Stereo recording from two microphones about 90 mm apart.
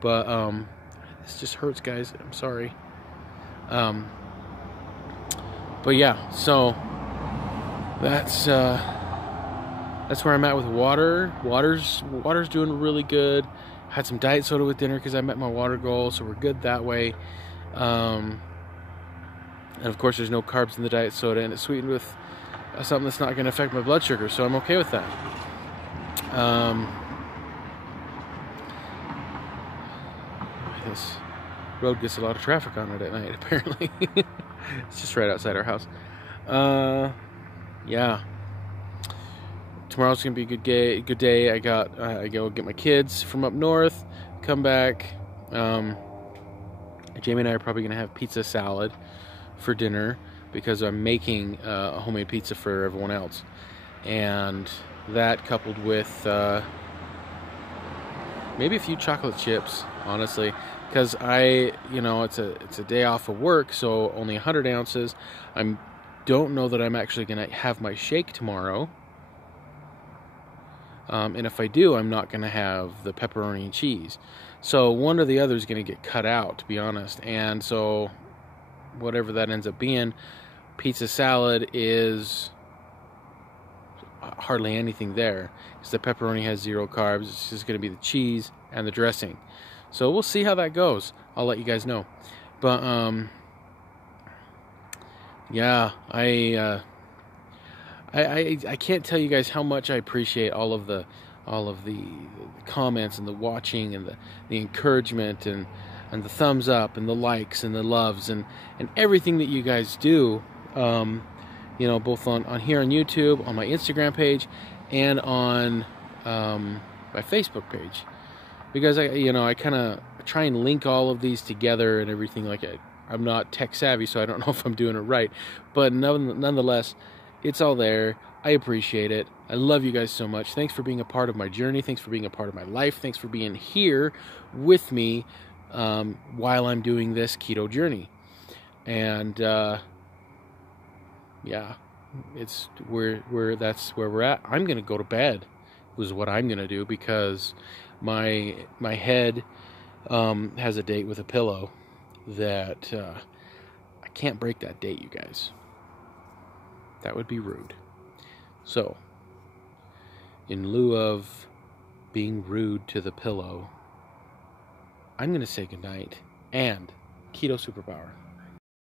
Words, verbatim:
But um, this just hurts, guys. I'm sorry. Um, but yeah, so that's uh, that's where I'm at with water. Water's water's doing really good. Had some diet soda with dinner because I met my water goal, so we're good that way. Um, and of course, there's no carbs in the diet soda, and it's sweetened with uh, something that's not going to affect my blood sugar, so I'm okay with that. Um, this road gets a lot of traffic on it at night, apparently. It's just right outside our house. Uh, yeah. Tomorrow's gonna be a good day. Good day. I got. Uh, I go get my kids from up north. Come back. Um, Jamie and I are probably gonna have pizza salad for dinner because I'm making uh, a homemade pizza for everyone else, and that coupled with uh, maybe a few chocolate chips. Honestly, because I, you know, it's a it's a day off of work, so only one hundred ounces. I don't know that I'm actually gonna have my shake tomorrow. Um, and if I do, I'm not going to have the pepperoni and cheese. So one or the other is going to get cut out, to be honest. And so whatever that ends up being, pizza salad is hardly anything there. Because the pepperoni has zero carbs. It's just going to be the cheese and the dressing. So we'll see how that goes. I'll let you guys know. But, um, yeah, I... Uh, I, I, I can't tell you guys how much I appreciate all of the all of the, the comments and the watching and the, the encouragement and, and the thumbs up and the likes and the loves and, and everything that you guys do, um, you know, both on, on here on YouTube, on my Instagram page, and on um, my Facebook page. Because, I you know, I kind of try and link all of these together and everything like that. I'm not tech savvy, so I don't know if I'm doing it right. But nonetheless, it's all there. I appreciate it. I love you guys so much. Thanks for being a part of my journey. Thanks for being a part of my life. Thanks for being here with me um, while I'm doing this keto journey. And uh, yeah, it's where where that's where we're at. I'm gonna go to bed. Was what I'm gonna do because my my head um, has a date with a pillow that uh, I can't break that date, you guys. That would be rude. So, in lieu of being rude to the pillow, I'm going to say goodnight and keto superpower.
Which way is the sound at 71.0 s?
30° left (ahead or behind).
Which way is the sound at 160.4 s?
30° left (ahead or behind).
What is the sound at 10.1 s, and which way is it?
Speech, 45° left (ahead or behind).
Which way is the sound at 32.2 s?
40° left (ahead or behind).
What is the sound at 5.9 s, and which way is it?
Speech, 35° left (ahead or behind).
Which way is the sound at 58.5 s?
30° left (ahead or behind).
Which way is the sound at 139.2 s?
35° left (ahead or behind).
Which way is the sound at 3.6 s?
30° left (ahead or behind).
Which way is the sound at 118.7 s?
35° left (ahead or behind).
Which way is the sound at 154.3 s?
30° left (ahead or behind).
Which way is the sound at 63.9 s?
35° left (ahead or behind).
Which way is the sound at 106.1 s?
35° left (ahead or behind).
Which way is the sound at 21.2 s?
40° left (ahead or behind).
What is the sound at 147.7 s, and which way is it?
Speech, 25° left (ahead or behind).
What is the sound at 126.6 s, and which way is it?
Speech, 35° left (ahead or behind).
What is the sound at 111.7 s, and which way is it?
Speech, 30° left (ahead or behind).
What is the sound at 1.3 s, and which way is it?
Speech, 15° left (ahead or behind).